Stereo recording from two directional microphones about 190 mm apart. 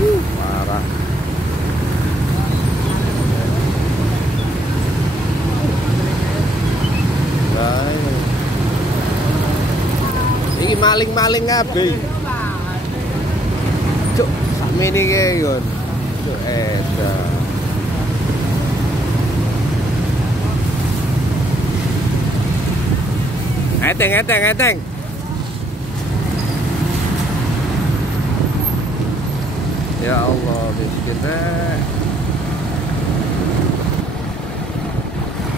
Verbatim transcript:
Uh, parah. Iki maling-maling kabeh. Cuk, sakmene iki kon. Cuk edan. Eteng, eteng, eteng. Ya Allah, miskin.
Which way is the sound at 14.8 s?
15° left (ahead or behind).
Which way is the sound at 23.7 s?
10° left (ahead or behind).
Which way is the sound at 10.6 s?
25° left (ahead or behind).